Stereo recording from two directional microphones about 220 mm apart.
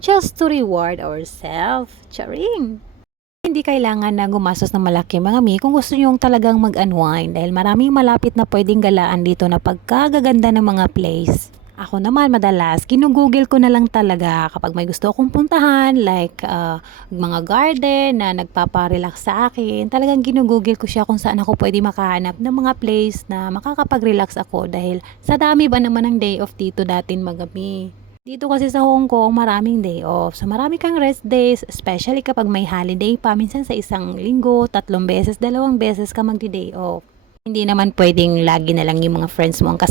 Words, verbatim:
just to reward ourselves. Charing! Hindi kailangan na gumastos ng malaki mga mi kung gusto nyong talagang mag-unwind dahil maraming malapit na pwedeng galaan dito na pagkagaganda ng mga place. Ako naman madalas, ginugoogle ko na lang talaga kapag may gusto akong puntahan like uh, mga garden na nagpaparelax sa akin. Talagang ginugoogle ko siya kung saan ako pwede makahanap ng mga place na makakapag-relax ako dahil sa dami ba naman ng day off dito datin mga mi. Dito kasi sa Hong Kong, maraming day off. So, marami kang rest days, especially kapag may holiday pa. Minsan sa isang linggo, tatlong beses, dalawang beses ka magdi-day off. Hindi naman pwedeng lagi na lang yung mga friends mo ang kasama.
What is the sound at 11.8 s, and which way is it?
Speech, 40° right (ahead or behind).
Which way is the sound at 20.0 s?
35° right (ahead or behind).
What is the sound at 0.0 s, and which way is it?
Speech, 30° right (ahead or behind).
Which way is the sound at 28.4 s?
40° right (ahead or behind).